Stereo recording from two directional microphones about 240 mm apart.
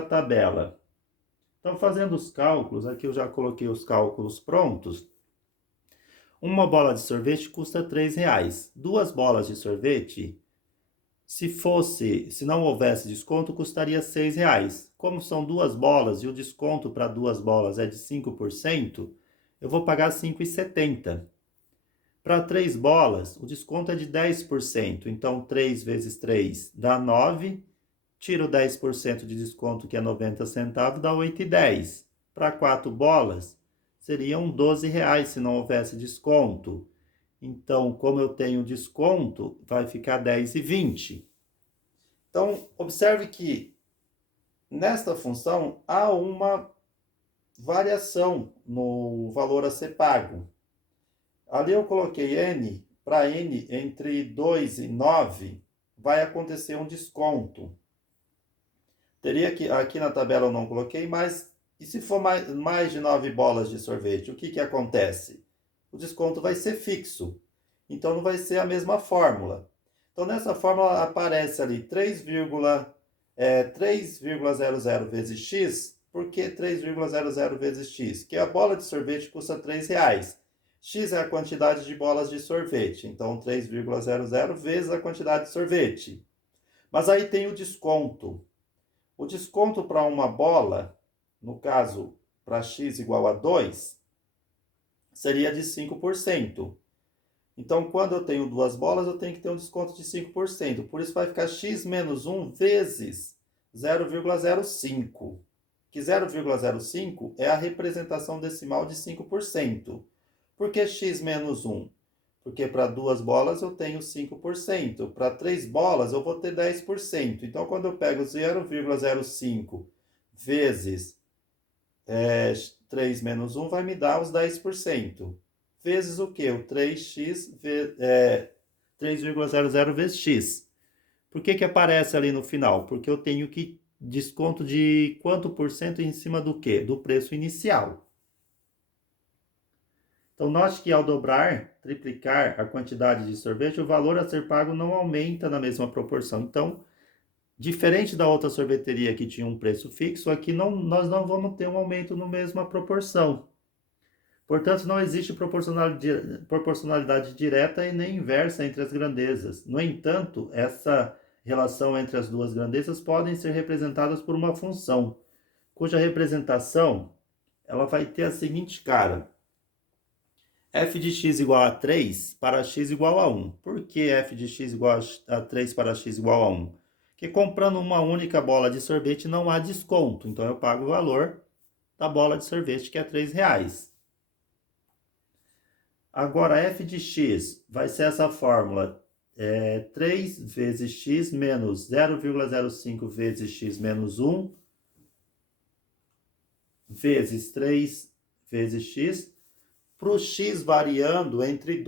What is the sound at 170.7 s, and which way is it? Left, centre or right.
Speech, centre.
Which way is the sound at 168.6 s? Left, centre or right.
Centre.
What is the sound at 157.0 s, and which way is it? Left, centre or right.
Speech, left.